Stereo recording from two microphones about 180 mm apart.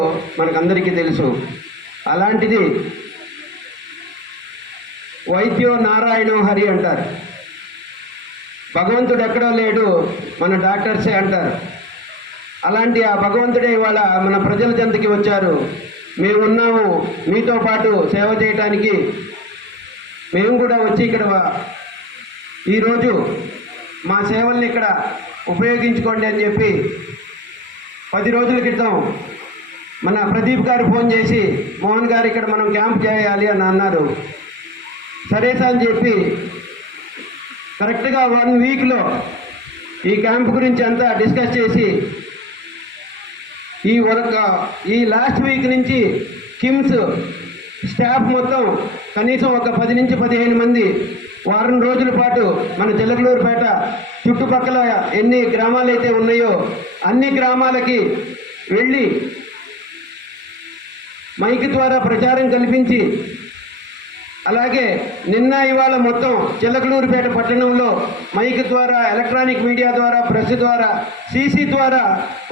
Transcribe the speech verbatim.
మనకందరికీ తెలుసు. అలాంటిది వైద్యో నారాయణో హరి అంటారు. భగవంతుడు ఎక్కడో లేడు, మన డాక్టర్సే అంటారు. అలాంటి ఆ భగవంతుడే ఇవాళ మన ప్రజల చెంతకి వచ్చారు. మేము ఉన్నాము మీతో పాటు సేవ చేయటానికి. మేము కూడా వచ్చి ఇక్కడ ఈరోజు మా సేవల్ని ఇక్కడ ఉపయోగించుకోండి అని చెప్పి పది రోజుల క్రితం మన ప్రదీప్ గారు ఫోన్ చేసి మోహన్ గారు ఇక్కడ మనం క్యాంప్ చేయాలి అని అన్నారు. సరే సార్ అని చెప్పి కరెక్ట్గా వన్ వీక్లో ఈ క్యాంప్ గురించి అంతా డిస్కస్ చేసి ఈ వర్క్ ఈ లాస్ట్ వీక్ నుంచి కిమ్స్ స్టాఫ్ మొత్తం కనీసం ఒక పది నుంచి పదిహేను మంది వారం రోజుల పాటు మన చిలకలూరుపేట చుట్టుపక్కల ఎన్ని గ్రామాలు అయితే ఉన్నాయో అన్ని గ్రామాలకి వెళ్ళి మైక్ ద్వారా ప్రచారం కల్పించి, అలాగే నిన్న ఇవాళ మొత్తం చిలకలూరుపేట పట్టణంలో మైక్ ద్వారా, ఎలక్ట్రానిక్ మీడియా ద్వారా, ప్రెస్ ద్వారా, సీసీ ద్వారా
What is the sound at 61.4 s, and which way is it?
A man's voice, 75° right (ahead or behind).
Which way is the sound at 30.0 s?
45° right (ahead or behind).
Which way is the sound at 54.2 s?
90° right.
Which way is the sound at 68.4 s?
75° right (ahead or behind).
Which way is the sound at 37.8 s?
90° right.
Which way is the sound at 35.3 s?
75° right (ahead or behind).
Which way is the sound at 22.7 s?
90° right.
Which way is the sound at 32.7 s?
75° right (ahead or behind).